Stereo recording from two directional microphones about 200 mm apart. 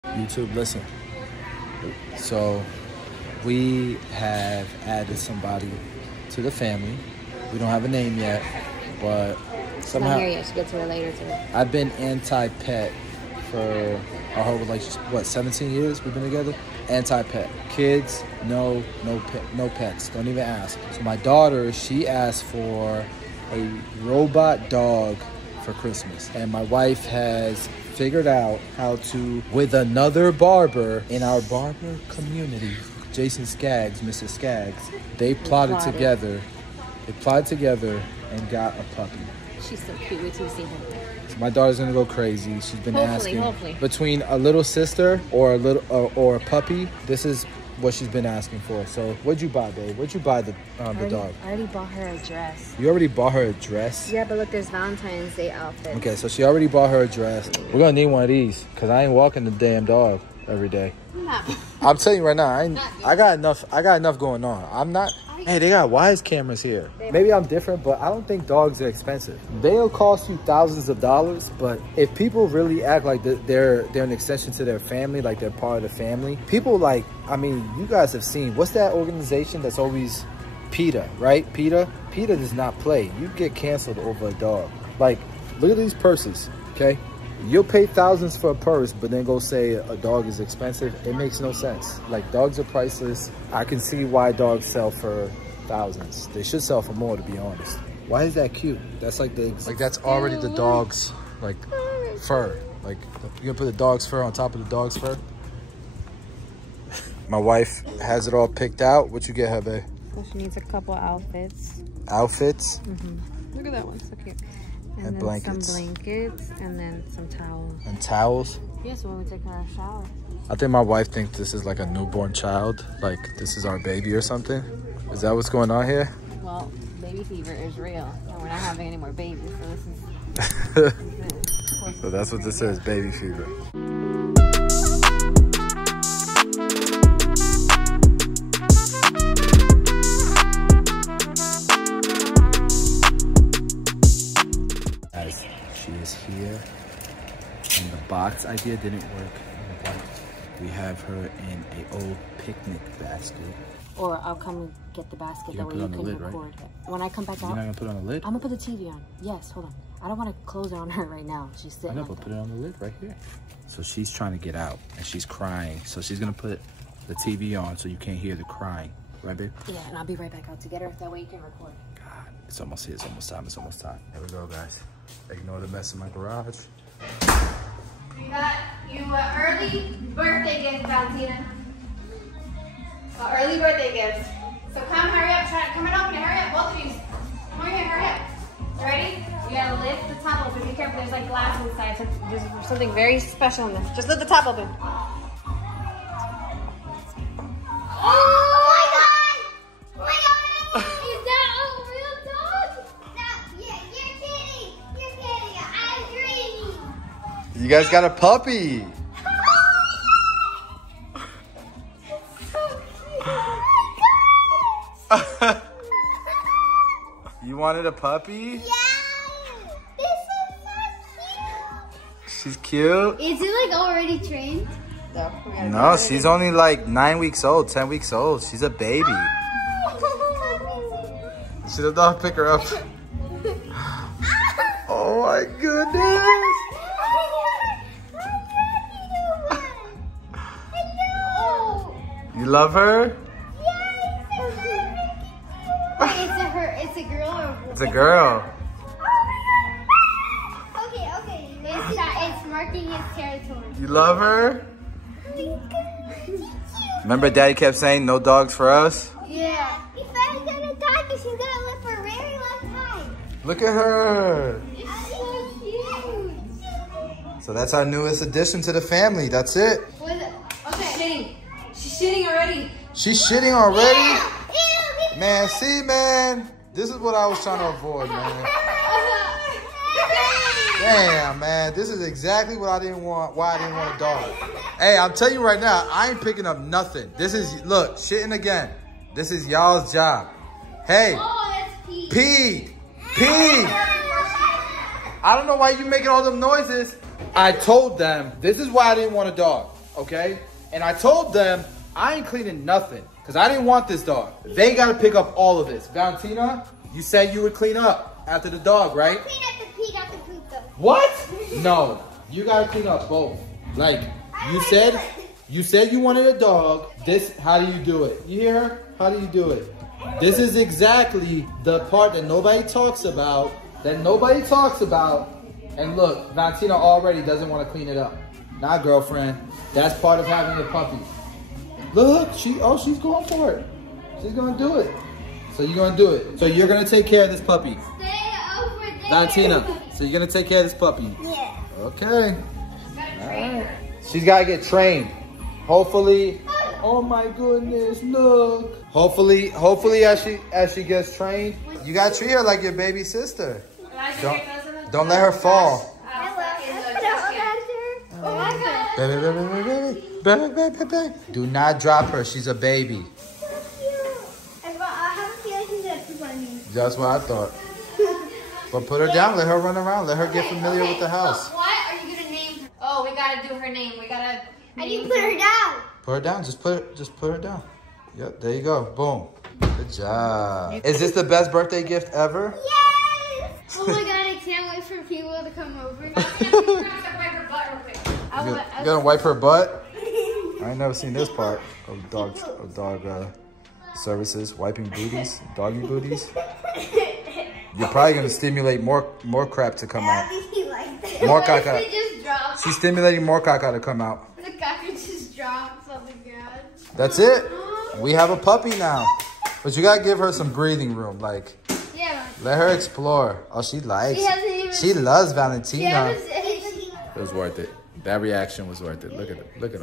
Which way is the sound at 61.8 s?
25° left (ahead or behind).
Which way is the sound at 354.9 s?
15° left (ahead or behind).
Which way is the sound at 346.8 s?
65° left (ahead or behind).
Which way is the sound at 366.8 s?
20° left (ahead or behind).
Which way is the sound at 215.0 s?
Centre (ahead or behind).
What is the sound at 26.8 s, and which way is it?
Speech, centre (ahead or behind).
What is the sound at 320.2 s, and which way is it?
A man's voice, 25° left (ahead or behind).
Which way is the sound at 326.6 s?
20° left (ahead or behind).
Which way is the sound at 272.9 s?
25° left (ahead or behind).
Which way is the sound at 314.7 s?
25° left (ahead or behind).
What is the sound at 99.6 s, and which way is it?
Speech, 20° left (ahead or behind).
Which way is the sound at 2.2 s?
Centre (ahead or behind).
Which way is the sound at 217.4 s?
10° left (ahead or behind).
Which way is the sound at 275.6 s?
15° left (ahead or behind).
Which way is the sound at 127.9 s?
Centre (ahead or behind).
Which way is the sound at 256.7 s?
10° left (ahead or behind).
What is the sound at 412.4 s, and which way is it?
A man's voice, 15° left (ahead or behind).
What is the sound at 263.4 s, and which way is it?
Speech, 10° left (ahead or behind).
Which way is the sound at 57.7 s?
50° left (ahead or behind).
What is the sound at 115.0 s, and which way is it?
Speech, 15° left (ahead or behind).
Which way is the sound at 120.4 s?
25° left (ahead or behind).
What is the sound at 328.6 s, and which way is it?
Speech, 25° left (ahead or behind).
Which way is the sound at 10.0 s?
Centre (ahead or behind).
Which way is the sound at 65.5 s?
35° left (ahead or behind).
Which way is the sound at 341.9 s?
25° left (ahead or behind).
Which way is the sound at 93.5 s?
10° right (ahead or behind).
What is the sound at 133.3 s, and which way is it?
Music, centre (ahead or behind).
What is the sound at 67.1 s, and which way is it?
Speech, 10° right (ahead or behind).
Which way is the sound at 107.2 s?
10° left (ahead or behind).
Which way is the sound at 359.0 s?
15° left (ahead or behind).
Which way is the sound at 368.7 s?
20° left (ahead or behind).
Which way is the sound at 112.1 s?
15° left (ahead or behind).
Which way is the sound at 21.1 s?
Centre (ahead or behind).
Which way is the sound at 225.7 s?
10° left (ahead or behind).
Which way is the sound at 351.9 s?
15° left (ahead or behind).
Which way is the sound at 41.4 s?
5° left (ahead or behind).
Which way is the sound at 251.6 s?
5° left (ahead or behind).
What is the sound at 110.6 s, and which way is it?
Speech, 40° left (ahead or behind).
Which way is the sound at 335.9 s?
25° left (ahead or behind).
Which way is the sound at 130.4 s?
15° left (ahead or behind).